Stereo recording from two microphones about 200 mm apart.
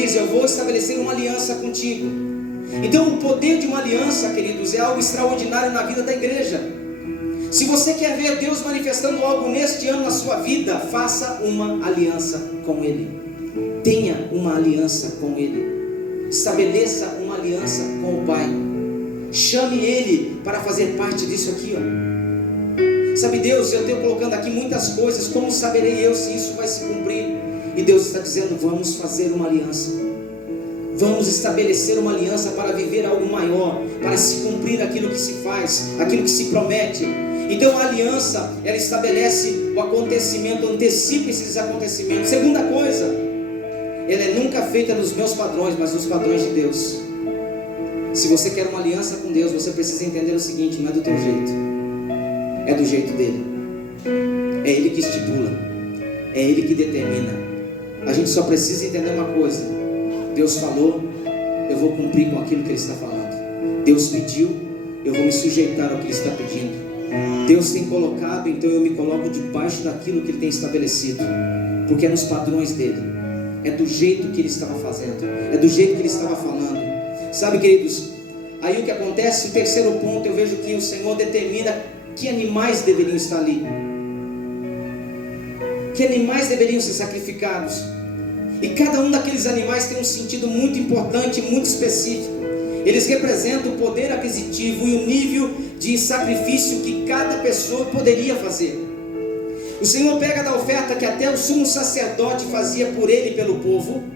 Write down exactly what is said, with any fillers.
diz: eu vou estabelecer uma aliança contigo. Então o poder de uma aliança, queridos, é algo extraordinário na vida da igreja. Se você quer ver Deus manifestando algo neste ano na sua vida, faça uma aliança com Ele. Tenha uma aliança com Ele. Estabeleça uma aliança com o Pai. Chame Ele para fazer parte disso aqui, ó. Sabe, Deus, eu estou colocando aqui muitas coisas. Como saberei eu se isso vai se cumprir? E Deus está dizendo: vamos fazer uma aliança. Vamos estabelecer uma aliança para viver algo maior, para se cumprir aquilo que se faz, aquilo que se promete. Então a aliança, ela estabelece o acontecimento, antecipa esses acontecimentos. Segunda coisa, ela é nunca feita nos meus padrões, mas nos padrões de Deus. Se você quer uma aliança com Deus, você precisa entender o seguinte: não é do teu jeito, é do jeito dele. É Ele que estipula, é Ele que determina. A gente só precisa entender uma coisa: Deus falou, eu vou cumprir com aquilo que Ele está falando. Deus pediu, eu vou me sujeitar ao que Ele está pedindo. Deus tem colocado, então eu me coloco debaixo daquilo que Ele tem estabelecido, porque é nos padrões dEle, é do jeito que Ele estava fazendo, é do jeito que Ele estava falando. Sabe, queridos, aí o que acontece, o terceiro ponto, eu vejo que o Senhor determina que animais deveriam estar ali, que animais deveriam ser sacrificados. E cada um daqueles animais tem um sentido muito importante, muito específico. Eles representam o poder aquisitivo e o nível de sacrifício que cada pessoa poderia fazer. O Senhor pega da oferta que até o sumo sacerdote fazia por ele e pelo povo,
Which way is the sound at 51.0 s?
45° left (ahead or behind).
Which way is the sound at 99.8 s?
45° left (ahead or behind).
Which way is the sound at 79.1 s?
45° left (ahead or behind).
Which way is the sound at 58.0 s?
45° left (ahead or behind).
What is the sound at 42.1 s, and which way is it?
Music, 45° left (ahead or behind).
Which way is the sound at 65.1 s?
45° left (ahead or behind).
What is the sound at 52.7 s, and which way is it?
Speech, 45° left (ahead or behind).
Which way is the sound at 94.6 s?
45° left (ahead or behind).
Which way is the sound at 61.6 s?
45° left (ahead or behind).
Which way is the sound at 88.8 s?
45° left (ahead or behind).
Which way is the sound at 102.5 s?
45° left (ahead or behind).